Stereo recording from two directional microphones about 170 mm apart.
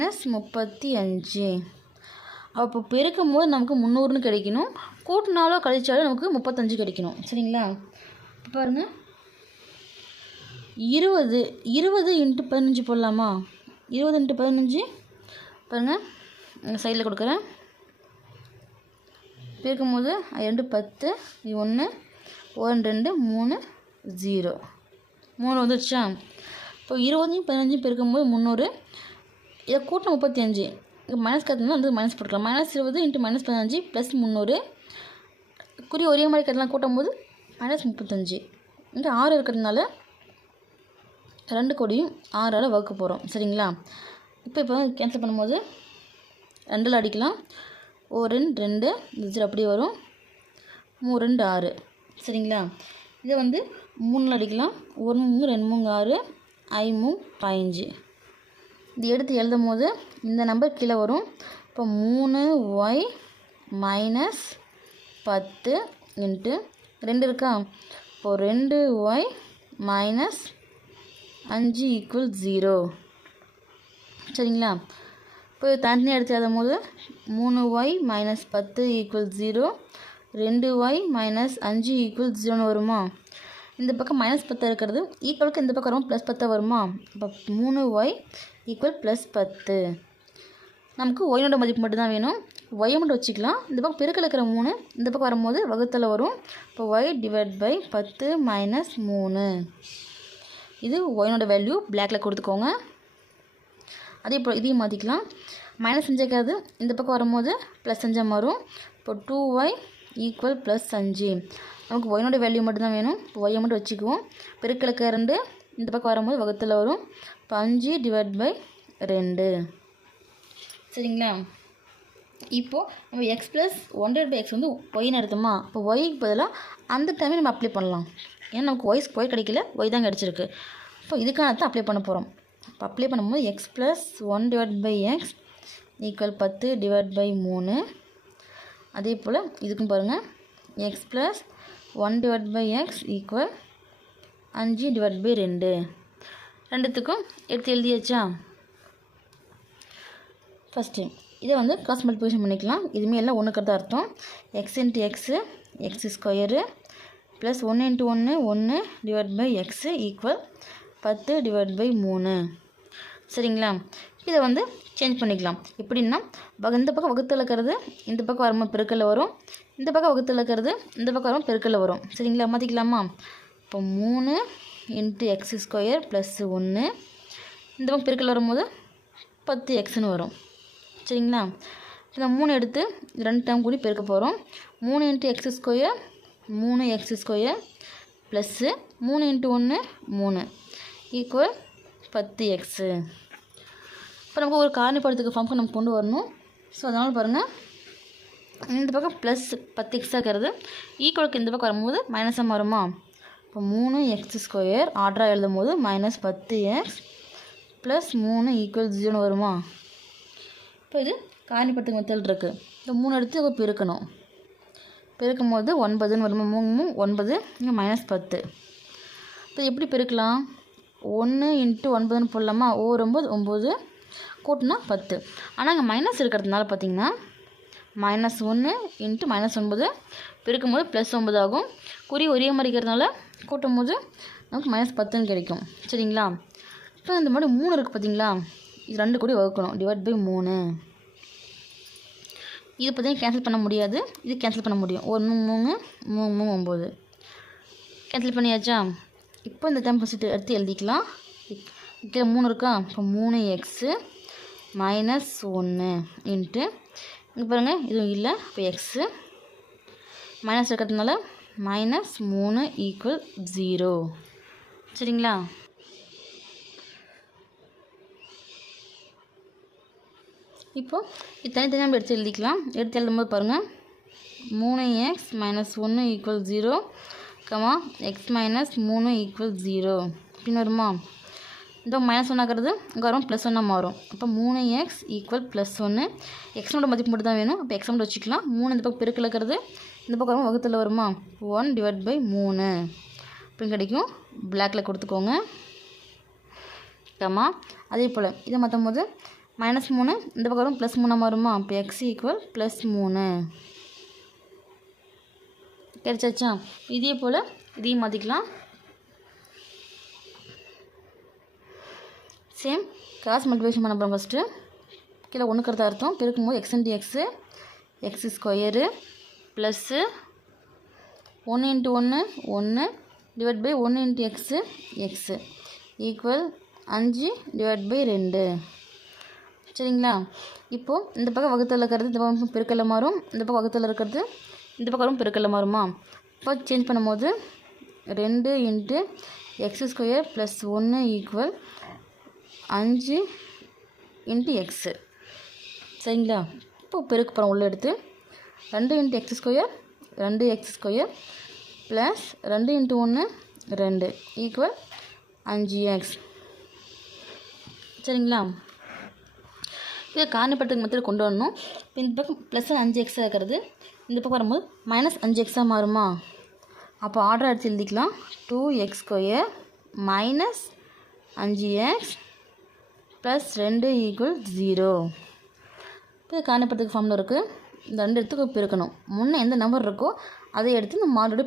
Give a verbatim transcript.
Minus முப்பத்தி அஞ்சு. அப்போ பெருக்கும் போது நமக்கு முந்நூறுன்னு கிடைக்கணும், கூட்டினாலோ கழிச்சாலும் நமக்கு முப்பத்தஞ்சு கிடைக்கணும். சரிங்களா? இப்போ பாருங்கள், இருபது இருபது இன்ட்டு பதினஞ்சு போடலாமா? இருபது இன்ட்டு பதினஞ்சு பாருங்கள், இந்த சைடில் கொடுக்குறேன். பெருக்கும் போது ரெண்டு பத்து, இது ஒன்று, ஒன்று ரெண்டு மூணு ஜீரோ, மூணு வந்துடுச்சா? இப்போ இருபதையும் பதினஞ்சும் பெருக்கும்போது முந்நூறு, இதை கூட்டின முப்பத்தி அஞ்சு, மைனஸ் கற்றுனா வந்து மைனஸ் போட்டுக்கலாம். மைனஸ் இருபது இன்ட்டு மைனஸ் பதினஞ்சு ப்ளஸ் முந்நூறு, குறி ஒரே மாதிரி கட்டலாம், கூட்டும் போது மைனஸ் முப்பத்தஞ்சு. இங்கே ஆறு இருக்கிறதுனால ரெண்டு கோடியும் ஆறால் வகுக்க போகிறோம். சரிங்களா? இப்போ இப்போ கேன்சல் பண்ணும்போது ரெண்டில் அடிக்கலாம். ஒரு ரெண்டு ரெண்டு ஜீரோ அப்படியே வரும், மூணு ரெண்டு ஆறு. சரிங்களா? இதை வந்து மூணில் அடிக்கலாம். ஒரு மூணு ரெண்டு மூணு ஆறு, ஐ மூணு பதினஞ்சு. இது எடுத்து எழுதும் போது இந்த நம்பர் கீழே வரும். இப்போ மூணு ஒய் மைனஸ் பத்து இன்ட்டு ரெண்டு இருக்கா? இப்போது ரெண்டு ஒய் மைனஸ் அஞ்சு ஈக்குவல் ஜீரோ. சரிங்களா? இப்போ தனியாக எடுத்து எழுதும் போது மூணு ஒய் மைனஸ் பத்து ஈக்குவல் ஜீரோ, ரெண்டு ஒய் மைனஸ் அஞ்சு ஈக்குவல் ஜீரோன்னு வருமா? இந்த பக்கம் மைனஸ் பத்து இருக்கிறது ஈக்குவலுக்கு இந்த பக்கம் வரும் ப்ளஸ் பத்து வருமா? இப்போ மூணு ஒய் ஈக்குவல் ப்ளஸ் பத்து. நமக்கு ஒய்னோட மதிப்பு மட்டும்தான் வேணும், ஒய்யை மட்டும் வச்சுக்கலாம். இந்த பக்கம் பெருக்கல் இருக்கிற மூணு இந்த பக்கம் வரும்போது வகுத்தல் வரும். இப்போ ஒய் டிவைட் பை பத்து மைனஸ் மூணு. இது ஒய்னோட வேல்யூ பிளாக்கில் கொடுத்துக்கோங்க. அதே இப்போ இதையும் மாற்றிக்கலாம். மைனஸ் அஞ்சுக்காது இந்த பக்கம் வரும்போது ப்ளஸ் அஞ்சாக மாறும். இப்போ டூ ஒய் ஈக்குவல் ப்ளஸ் அஞ்சு. நமக்கு ஒய்னோட வேல்யூ மட்டும்தான் வேணும், இப்போ ஒய்யை மட்டும் வச்சுக்குவோம். பெருக்கலுக்கு ரெண்டு இந்த பக்கம் வரும்போது வகுத்தில் வரும். இப்போ அஞ்சு டிவைட் பை ரெண்டு. சரிங்களா? இப்போது நம்ம X plus one divide by X வந்து ஒய்னு எடுத்தோமா? இப்போ ஒய்க்கு பதிலாக அந்த டைமே நம்ம அப்ளை பண்ணலாம். ஏன்னா நமக்கு ஒய் ஸ்கொயர் கிடைக்கல, ஒய் தான் கிடச்சிருக்கு. இப்போ இதுக்கான தான் அப்ளை பண்ண போகிறோம். இப்போ அப்ளை பண்ணும்போது X plus one divide by X equal பத்து டிவைட் பை மூணு. அதே போல் இதுக்கும் பாருங்கள், X plus one divide by X equal அஞ்சு டிவைட் பை ரெண்டு. ரெண்டுத்துக்கும் எடுத்து எழுதியாச்சா? ஃபஸ்ட்டு இதை வந்து கிராஸ் மல்டிப்ளிகேஷன் பண்ணிக்கலாம். இதுவுமே எல்லாம் ஒன்றுக்கு தான் அர்த்தம். X into x X square plus ஒன்று இன்ட்டு ஒன்று ஒன்று டிவைட் பை எக்ஸு ஈக்குவல் பத்து டிவைட் பை மூணு. சரிங்களா? இதை வந்து சேஞ்ச் பண்ணிக்கலாம். எப்படின்னா இந்த பக்கம் வகுத்தில் இருக்கிறது இந்த பக்கம் வரும்போது பெருக்கல்ல வரும், இந்த பக்கம் வகுத்தில் இருக்கிறது இந்த பக்கம் வரும்போது பெருக்கல்ல வரும். சரிங்களா? மாற்றிக்கலாமா? இப்போ மூணு இன்ட்டு எக்ஸ் ஸ்கொயர் ப்ளஸ் ஒன்று, இந்த பக்கம் பெருக்கல் வரும்போது பத்து எக்ஸ்னு வரும். சரிங்களா? இந்த மூணு எடுத்து ரெண்டு டைம் கூடி பெருக்க போகிறோம். மூணு இன்ட்டு எக்ஸ் ஸ்கொயர் மூணு எக்ஸ் ஸ்கொயர் ப்ளஸ்ஸு மூணு இன்ட்டு ஒன்று மூணு ஈக்குவல் பத்து எக்ஸு. இப்போ நமக்கு ஒரு காரணி படத்துக்கு ஃபார்முக்கு நம்ம கொண்டு வரணும். ஸோ அதனால் பாருங்கள், இந்த பக்கம் ப்ளஸ் பத்து எக்ஸாக இருக்கிறது ஈக்குவலுக்கு இந்த பக்கம் வரும்போது மைனஸாக மாறுமா. இப்போ மூணு எக்ஸ் ஸ்கொயர் ஆர்டராக எழுதும் போது மைனஸ் பத்து எக்ஸ் ப்ளஸ் மூணு ஈக்குவல் ஜீரோன்னு வருமா. இப்போ இது காரணி படத்துக்கு மெத்தட் இருக்குது. இந்த மூணு எடுத்து பெருக்கணும். பெருக்கும் போது ஒன்பதுன்னு வருமா. மூணு ஒன்பது, இங்கே மைனஸ் பத்து. இப்போ எப்படி பெருக்கலாம், ஒன்று இன்ட்டு ஒன்பதுன்னு போடலாமா. ஓர் ஒம்பது ஒம்பது கூட்டினா பத்து. ஆனால் இங்கே மைனஸ் இருக்கிறதுனால பார்த்திங்கன்னா மைனஸ் ஒன்று இன்ட்டு மைனஸ் ஒன்பது பெருக்கும் போது ப்ளஸ் ஒன்பது ஆகும். குறி ஒரே மாதிரி இருக்கிறதுனால கூட்டும் போது நமக்கு மைனஸ் பத்துன்னு கிடைக்கும். சரிங்களா. இப்போ இந்த மாதிரி மூணு இருக்குது பார்த்திங்களா, இது ரெண்டு கூடி வகுக்கணும். டிவைட் பை மூணு. இது பார்த்திங்கன்னா கேன்சல் பண்ண முடியாது, இது கேன்சல் பண்ண முடியும். ஒரு மூணு மூணு மூணு மூணு ஒம்பது கேன்சல் பண்ணியாச்சா. இப்போ இந்த டைம் ஃபஸ்ட்டு எடுத்து எழுதிக்கலாம். இங்கே மூணு இருக்கா. இப்போ மூணு எக்ஸு மைனஸ் ஒன்று இன்ட்டு இங்கே பாருங்கள் இதுவும் இல்லை. இப்போ எக்ஸு மைனஸ் இருக்கிறதுனால மைனஸ் மூணு ஈக்குவல் ஜீரோ. சரிங்களா. இப்போது இது தனித்தனியாக நம்ம எடுத்து எழுதிக்கலாம். எடுத்து எழுதும்போது பாருங்கள், மூணு எக்ஸ் மைனஸ் ஒன்று equal zero comma X minus மூணு ஈக்குவல் ஜீரோ அப்படின்னு வருமா. இந்த மைனஸ் ஒன்று ஆகிறது இங்கே வரும் ப்ளஸ் ஒன்னாக மாறும். அப்போ மூணு எக்ஸ் ஈக்குவல் ப்ளஸ் ஒன்று. எக்ஸோட மதிப்பு மட்டும் தான் வேணும். அப்போ எக்ஸ் மட்டும் வச்சுக்கலாம். மூணு இந்த பக்கம் பெருக்கில் இருக்கிறது இந்த பக்கம் வரும் வகுத்தில் வருமா. ஒன் டிவைட் பை மூணு அப்படின்னு கிடைக்கும். பிளாக்கில் கொடுத்துக்கோங்க. கமா அதே போல் இதை மாற்றும் போது மைனஸ் மூணு இந்த பக்கம் வரும் ப்ளஸ் மூணாக மாறுமா. இப்போ எக்ஸ் ஈக்குவல் ப்ளஸ் மூணு கிடைச்சாச்சா. இதே போல் இதையும் மாற்றிக்கலாம். சேம் கிராஸ் மல்டிப்ளிகேஷன் பண்ண போகிறோம். ஃபஸ்ட்டு கீழே ஒன்று கருத்து அர்த்தம் பெருக்கும் போது X into x X square plus ஒன்று இன்ட்டு ஒன்று ஒன்று டிவைட் பை ஒன்று இன்ட்டு எக்ஸு எக்ஸு ஈக்குவல் அஞ்சு டிவைட் பை ரெண்டு. சரிங்களா. இப்போது இந்த பக்கம் வகுத்தில் இருக்கிறது இந்த பக்கம் பெருக்கல்ல மாறும். இந்த பக்கம் வகுத்தில் இருக்கிறது இந்த பக்கம் பெருக்கல்ல மாறுமா. இப்போ சேஞ்ச் பண்ணும்போது ரெண்டு இன்ட்டு எக்ஸ் ஸ்கொயர் ப்ளஸ் ஒன்று ஈக்குவல் அஞ்சு இன்ட்டு எக்ஸு. சரிங்களா. இப்போ பெருக்கு போகிறோம் உள்ளே எடுத்து ரெண்டு இன்ட்டு எக்ஸ் ஸ்கொயர் ரெண்டு எக்ஸ் ஸ்கொயர் ப்ளஸ் ரெண்டு இன்ட்டு ஒன்று ரெண்டு ஈக்குவல் அஞ்சு எக்ஸ். சரிங்களா. இதை காரணப்படுத்துக்கு மெத்தட் கொண்டு வரணும். இப்போ இந்த பக்கம் ப்ளஸ் அஞ்சு எக்ஸாக இருக்கிறது இந்த பக்கம் வரும்போது மைனஸ் அஞ்சு எக்ஸாக மாறுமா. அப்போ ஆர்டர் எடுத்து எழுதிக்கலாம். டூ எக்ஸ் ஸ்கொயர் மைனஸ் அஞ்சு எக்ஸ் ப்ளஸ் ரெண்டு ஈக்குவல் ஜீரோ. இப்போ காரணப்படுத்துக்கு ஃபார்மில் இருக்குது. இந்த ரெண்டு இடத்துக்கு பெருக்கணும். முன்னே எந்த நம்பர் இருக்கோ அதை எடுத்து இந்த மாடோட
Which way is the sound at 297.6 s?
20° right (ahead or behind).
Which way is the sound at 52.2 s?
45° right (ahead or behind).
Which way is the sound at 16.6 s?
10° right (ahead or behind).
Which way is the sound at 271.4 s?
5° left (ahead or behind).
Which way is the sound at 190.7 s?
5° right (ahead or behind).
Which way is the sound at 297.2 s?
5° right (ahead or behind).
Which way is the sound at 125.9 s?
20° right (ahead or behind).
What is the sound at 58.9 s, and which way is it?
A woman's voice, 20° right (ahead or behind).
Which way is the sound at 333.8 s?
20° right (ahead or behind).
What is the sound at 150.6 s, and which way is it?
A woman's voice, 35° right (ahead or behind).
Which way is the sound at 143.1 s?
20° right (ahead or behind).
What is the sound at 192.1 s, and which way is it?
A woman's voice, 5° right (ahead or behind).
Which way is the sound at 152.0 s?
20° right (ahead or behind).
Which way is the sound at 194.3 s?
5° right (ahead or behind).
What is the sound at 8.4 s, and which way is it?
Speech, 65° right (ahead or behind).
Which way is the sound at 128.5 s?
10° right (ahead or behind).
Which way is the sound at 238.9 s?
15° right (ahead or behind).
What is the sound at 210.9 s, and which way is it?
Speech, 45° right (ahead or behind).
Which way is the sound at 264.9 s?
15° right (ahead or behind).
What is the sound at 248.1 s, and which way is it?
Speech, centre (ahead or behind).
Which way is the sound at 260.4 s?
5° right (ahead or behind).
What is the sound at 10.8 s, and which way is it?
Speech, 30° right (ahead or behind).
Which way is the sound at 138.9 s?
20° right (ahead or behind).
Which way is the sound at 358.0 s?
25° right (ahead or behind).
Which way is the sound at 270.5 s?
30° right (ahead or behind).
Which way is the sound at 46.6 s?
30° right (ahead or behind).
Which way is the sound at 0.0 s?
20° right (ahead or behind).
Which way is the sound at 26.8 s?
30° right (ahead or behind).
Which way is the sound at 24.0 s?
20° right (ahead or behind).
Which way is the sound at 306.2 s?
30° right (ahead or behind).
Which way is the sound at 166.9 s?
15° right (ahead or behind).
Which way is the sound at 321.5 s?
25° right (ahead or behind).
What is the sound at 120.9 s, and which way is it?
Speech, 50° right (ahead or behind).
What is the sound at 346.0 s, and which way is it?
A woman's voice, 30° right (ahead or behind).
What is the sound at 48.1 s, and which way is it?
A woman's voice, 30° right (ahead or behind).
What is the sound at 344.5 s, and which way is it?
A woman's voice, 15° right (ahead or behind).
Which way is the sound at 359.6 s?
25° right (ahead or behind).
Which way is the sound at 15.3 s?
25° right (ahead or behind).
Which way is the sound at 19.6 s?
20° right (ahead or behind).